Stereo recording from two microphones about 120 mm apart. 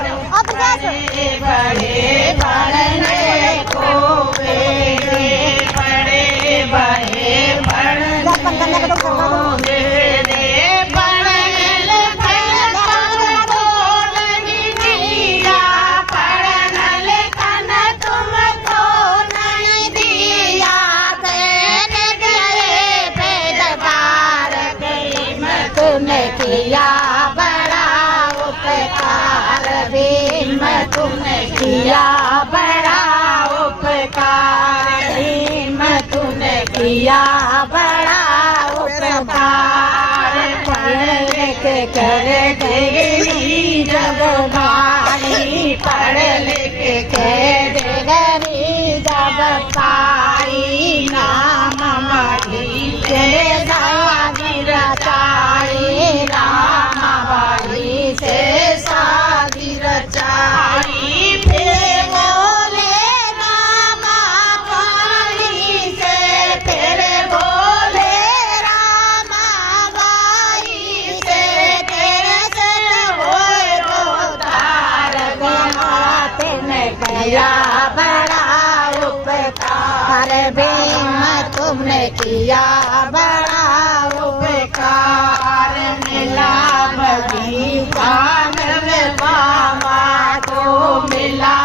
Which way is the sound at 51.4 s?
25° left (ahead or behind).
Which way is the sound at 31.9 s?
15° left (ahead or behind).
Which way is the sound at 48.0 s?
5° left (ahead or behind).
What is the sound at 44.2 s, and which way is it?
Music, 15° left (ahead or behind).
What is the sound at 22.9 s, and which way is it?
Child singing, centre (ahead or behind).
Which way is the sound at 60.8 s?
Centre (ahead or behind).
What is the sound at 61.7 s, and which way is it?
Music, 20° left (ahead or behind).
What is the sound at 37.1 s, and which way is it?
Music, 15° left (ahead or behind).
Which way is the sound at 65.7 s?
20° left (ahead or behind).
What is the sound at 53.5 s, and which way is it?
Child singing, 20° left (ahead or behind).